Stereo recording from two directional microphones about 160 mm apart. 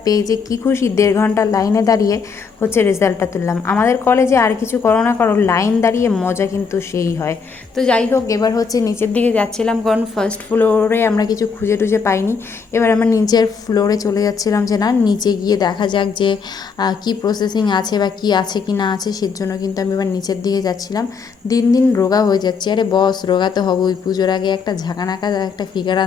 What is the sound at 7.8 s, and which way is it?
Speech, 5° left (ahead or behind).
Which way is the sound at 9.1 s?
10° left (ahead or behind).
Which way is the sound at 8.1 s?
20° left (ahead or behind).